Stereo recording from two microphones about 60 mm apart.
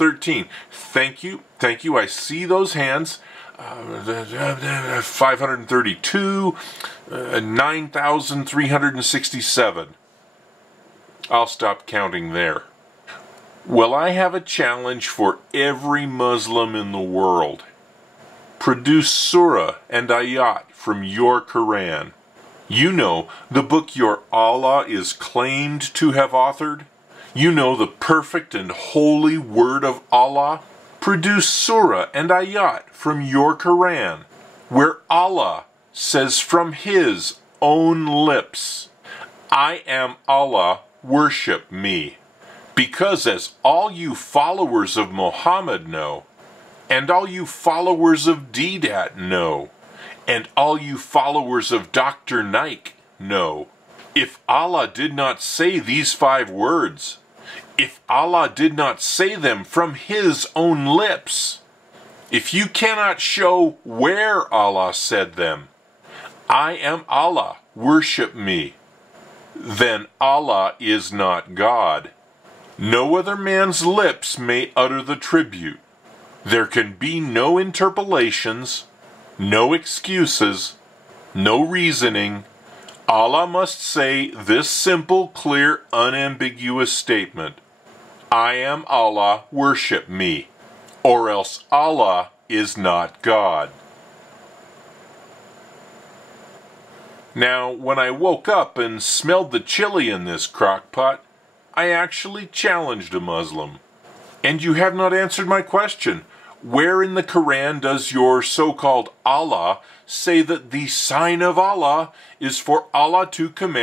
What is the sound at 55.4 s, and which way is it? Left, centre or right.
Speech, centre.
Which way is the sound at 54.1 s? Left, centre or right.
Centre.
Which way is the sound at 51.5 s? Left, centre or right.
Centre.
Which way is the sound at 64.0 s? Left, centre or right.
Centre.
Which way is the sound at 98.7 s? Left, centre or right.
Centre.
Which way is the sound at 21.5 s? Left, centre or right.
Centre.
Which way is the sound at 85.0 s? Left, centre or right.
Centre.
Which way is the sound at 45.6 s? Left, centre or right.
Centre.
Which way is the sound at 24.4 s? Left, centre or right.
Centre.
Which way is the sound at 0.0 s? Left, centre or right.
Centre.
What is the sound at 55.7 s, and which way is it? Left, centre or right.
Speech, centre.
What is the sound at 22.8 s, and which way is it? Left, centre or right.
Speech, centre.